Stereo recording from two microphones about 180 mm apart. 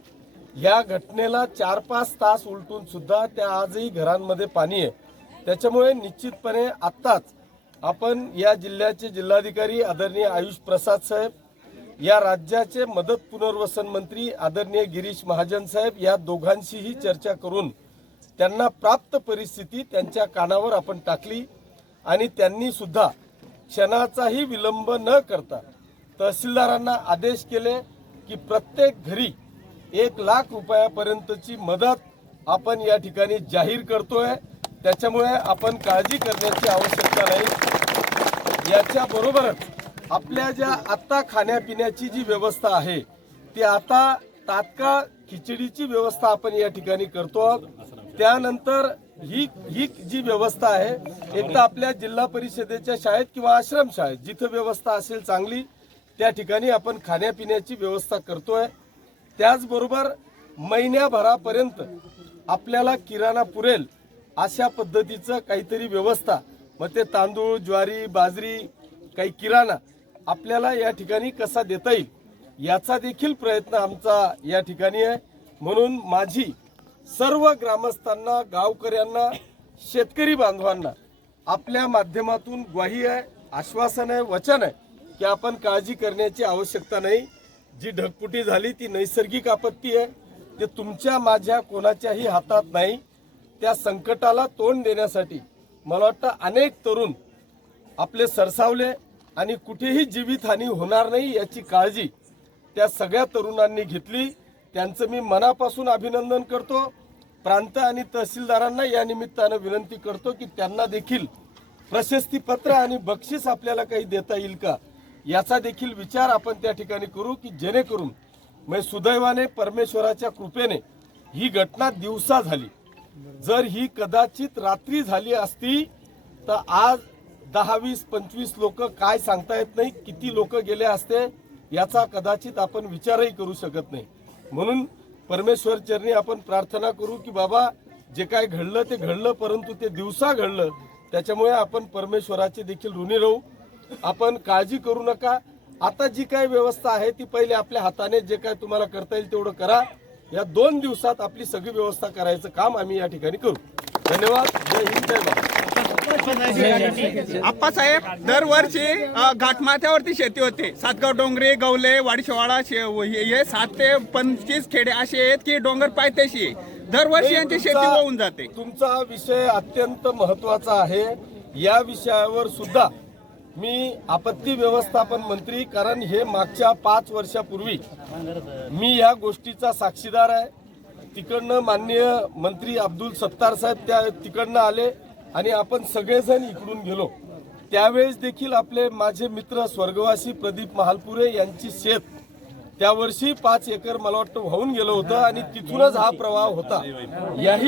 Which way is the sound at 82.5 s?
60° left (ahead or behind).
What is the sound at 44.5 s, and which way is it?
Speech, 10° right (ahead or behind).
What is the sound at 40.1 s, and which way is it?
A man's voice, centre (ahead or behind).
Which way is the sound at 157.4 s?
15° left (ahead or behind).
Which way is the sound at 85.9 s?
30° right (ahead or behind).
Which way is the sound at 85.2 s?
5° right (ahead or behind).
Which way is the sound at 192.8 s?
15° right (ahead or behind).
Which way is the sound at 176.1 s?
15° right (ahead or behind).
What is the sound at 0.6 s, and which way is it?
Speech, 10° right (ahead or behind).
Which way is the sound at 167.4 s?
15° left (ahead or behind).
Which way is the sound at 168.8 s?
15° right (ahead or behind).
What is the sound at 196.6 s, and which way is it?
A man's voice, 40° right (ahead or behind).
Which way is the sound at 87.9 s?
90° right.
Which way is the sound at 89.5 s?
25° right (ahead or behind).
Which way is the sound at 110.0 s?
10° right (ahead or behind).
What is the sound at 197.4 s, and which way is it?
Speech, 15° right (ahead or behind).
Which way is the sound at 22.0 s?
10° right (ahead or behind).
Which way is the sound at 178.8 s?
10° right (ahead or behind).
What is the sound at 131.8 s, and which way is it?
Speech, 15° right (ahead or behind).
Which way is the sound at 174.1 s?
10° right (ahead or behind).